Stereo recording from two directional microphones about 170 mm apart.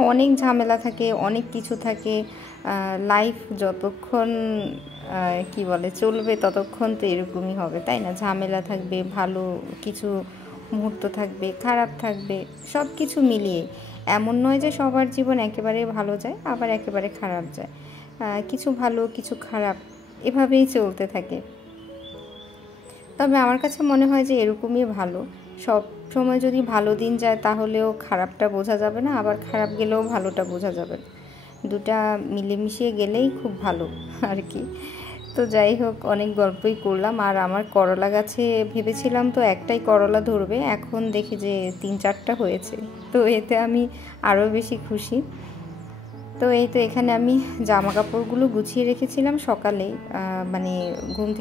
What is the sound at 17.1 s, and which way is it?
Speech, 15° left (ahead or behind).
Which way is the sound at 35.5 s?
15° left (ahead or behind).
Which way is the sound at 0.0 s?
10° left (ahead or behind).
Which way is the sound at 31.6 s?
15° left (ahead or behind).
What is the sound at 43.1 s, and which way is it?
A woman's voice, 15° left (ahead or behind).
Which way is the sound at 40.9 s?
Centre (ahead or behind).